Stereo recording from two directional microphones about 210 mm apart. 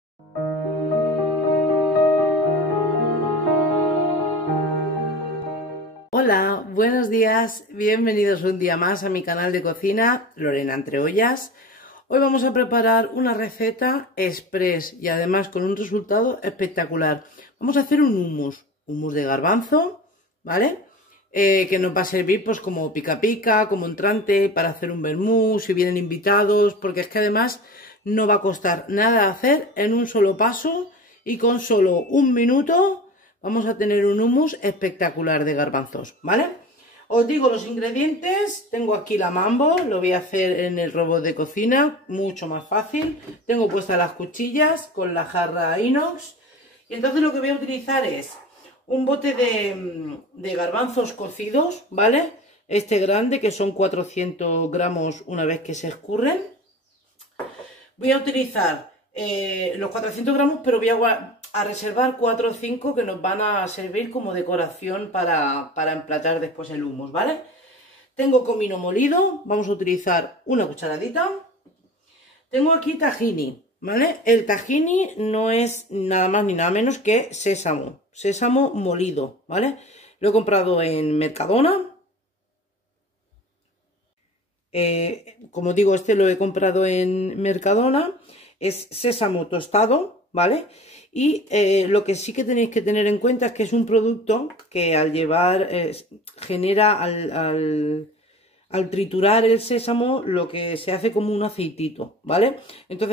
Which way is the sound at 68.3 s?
35° left (ahead or behind).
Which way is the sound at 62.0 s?
35° left (ahead or behind).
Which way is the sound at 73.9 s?
45° left (ahead or behind).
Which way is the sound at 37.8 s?
40° left (ahead or behind).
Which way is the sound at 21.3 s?
40° left (ahead or behind).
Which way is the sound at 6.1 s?
40° left (ahead or behind).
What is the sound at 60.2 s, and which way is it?
Speech, 35° left (ahead or behind).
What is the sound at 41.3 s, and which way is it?
Speech, 40° left (ahead or behind).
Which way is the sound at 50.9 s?
35° left (ahead or behind).